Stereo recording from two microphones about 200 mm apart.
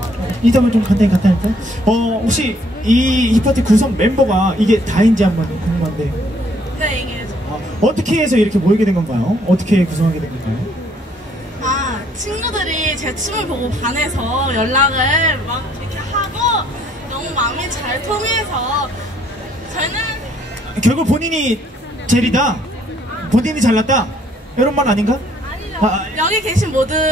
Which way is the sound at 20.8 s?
35° right (ahead or behind).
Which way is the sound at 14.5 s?
40° right (ahead or behind).